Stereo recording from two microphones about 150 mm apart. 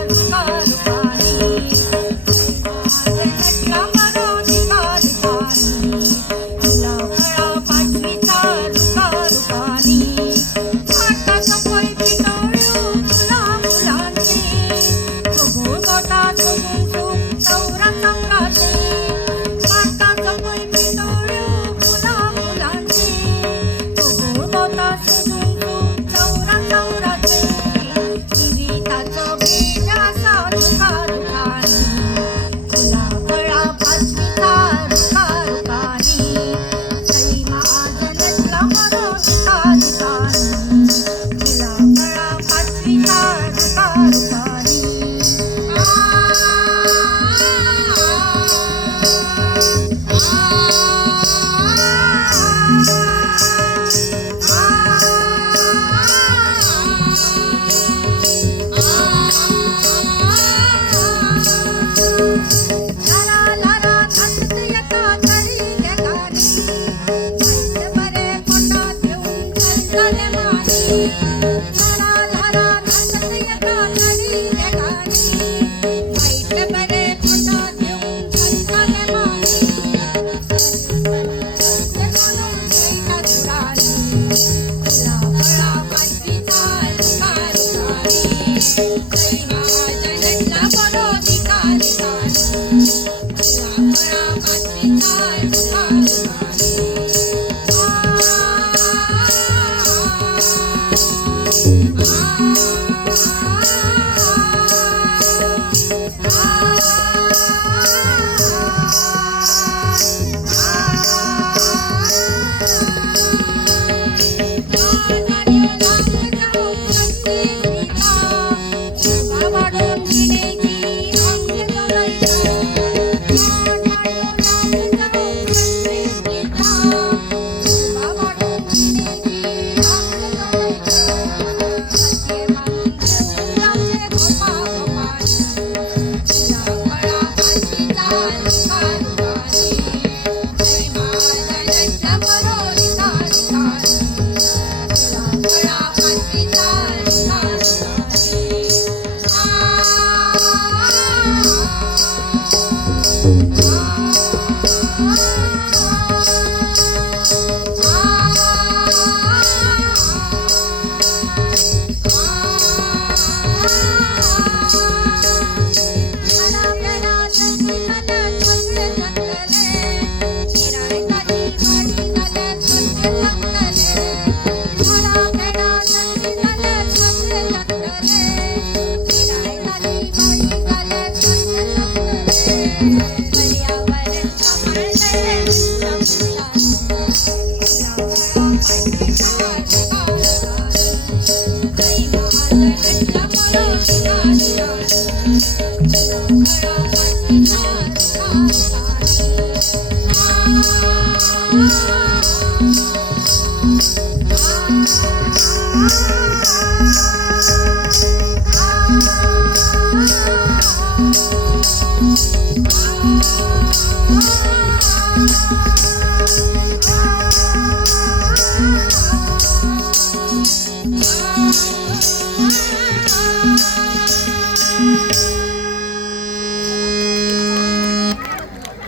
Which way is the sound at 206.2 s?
25° right (ahead or behind).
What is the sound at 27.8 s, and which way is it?
Music, 45° right (ahead or behind).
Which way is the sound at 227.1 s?
70° right (ahead or behind).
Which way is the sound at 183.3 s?
35° right (ahead or behind).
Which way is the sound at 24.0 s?
15° right (ahead or behind).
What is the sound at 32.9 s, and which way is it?
Music, 35° right (ahead or behind).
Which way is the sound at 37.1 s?
30° right (ahead or behind).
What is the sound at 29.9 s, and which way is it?
Music, 20° right (ahead or behind).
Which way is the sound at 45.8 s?
30° right (ahead or behind).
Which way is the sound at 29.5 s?
Centre (ahead or behind).